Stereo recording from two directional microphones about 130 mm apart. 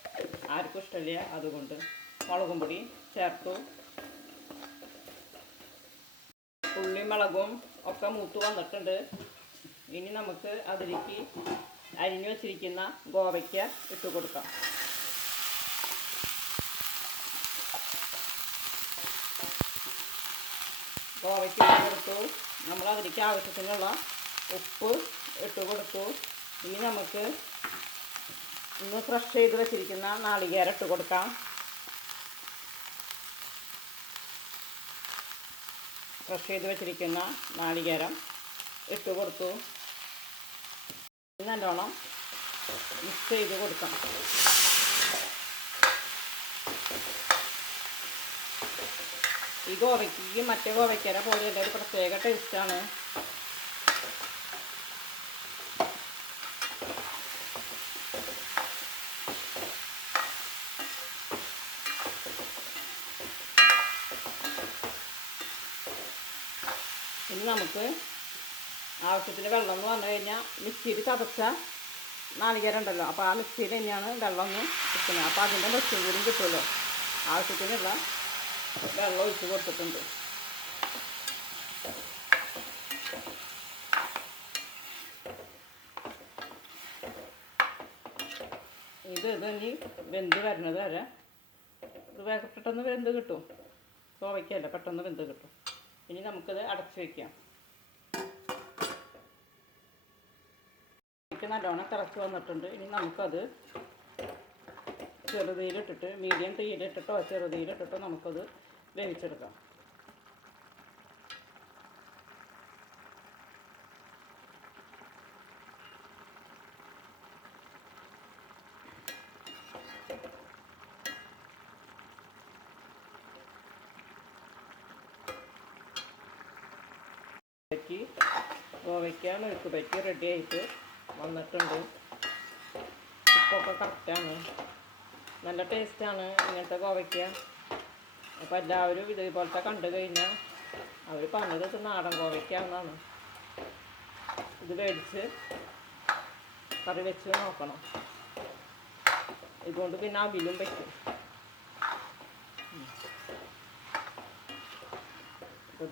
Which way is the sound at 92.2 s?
40° left (ahead or behind).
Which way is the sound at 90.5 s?
40° left (ahead or behind).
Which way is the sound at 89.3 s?
45° left (ahead or behind).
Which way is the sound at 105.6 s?
40° left (ahead or behind).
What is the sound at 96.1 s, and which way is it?
Speech, 55° left (ahead or behind).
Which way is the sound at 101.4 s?
35° left (ahead or behind).